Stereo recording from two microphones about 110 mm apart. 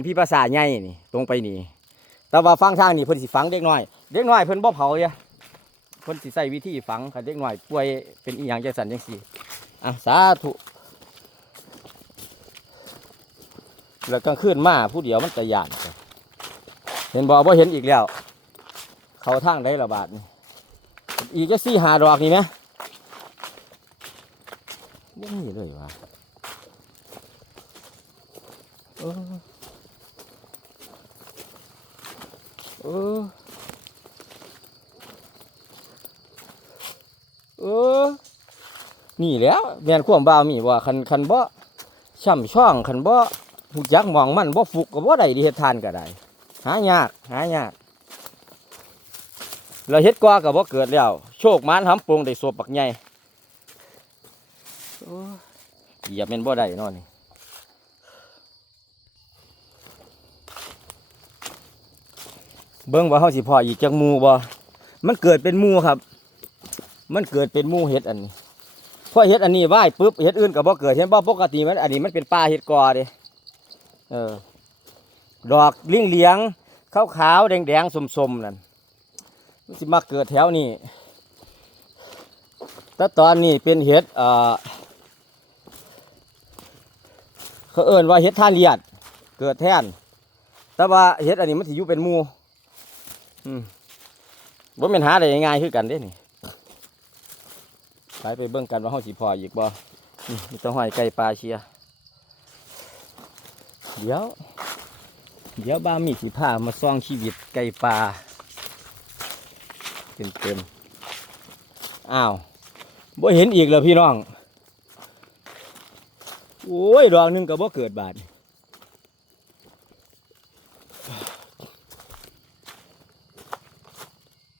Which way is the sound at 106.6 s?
75° left (ahead or behind).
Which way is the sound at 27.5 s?
5° left (ahead or behind).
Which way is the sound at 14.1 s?
40° left (ahead or behind).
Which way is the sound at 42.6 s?
25° left (ahead or behind).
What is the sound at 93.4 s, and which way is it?
Speech, 20° left (ahead or behind).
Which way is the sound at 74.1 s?
40° left (ahead or behind).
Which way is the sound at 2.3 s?
30° left (ahead or behind).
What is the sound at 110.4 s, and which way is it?
Speech, 15° left (ahead or behind).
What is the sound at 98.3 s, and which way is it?
Speech, 50° left (ahead or behind).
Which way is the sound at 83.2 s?
35° left (ahead or behind).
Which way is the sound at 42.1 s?
50° left (ahead or behind).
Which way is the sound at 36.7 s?
45° left (ahead or behind).